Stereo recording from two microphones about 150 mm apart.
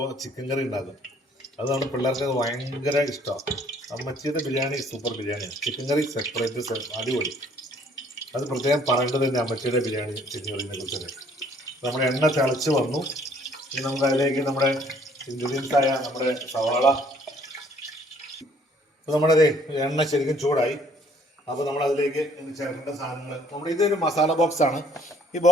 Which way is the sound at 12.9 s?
Centre (ahead or behind).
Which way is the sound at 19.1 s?
25° left (ahead or behind).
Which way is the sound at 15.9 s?
Centre (ahead or behind).